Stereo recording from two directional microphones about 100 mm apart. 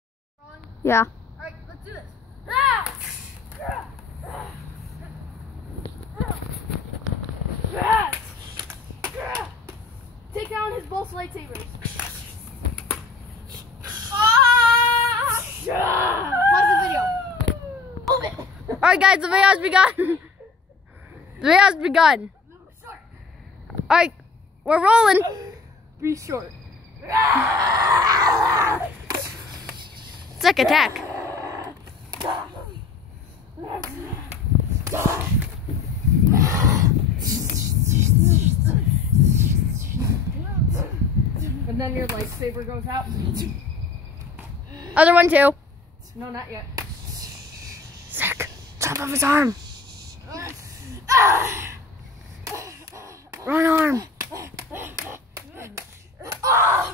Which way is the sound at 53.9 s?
35° right (ahead or behind).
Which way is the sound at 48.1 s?
20° right (ahead or behind).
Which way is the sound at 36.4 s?
35° right (ahead or behind).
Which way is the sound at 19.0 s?
10° right (ahead or behind).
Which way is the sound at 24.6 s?
10° right (ahead or behind).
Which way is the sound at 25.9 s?
30° right (ahead or behind).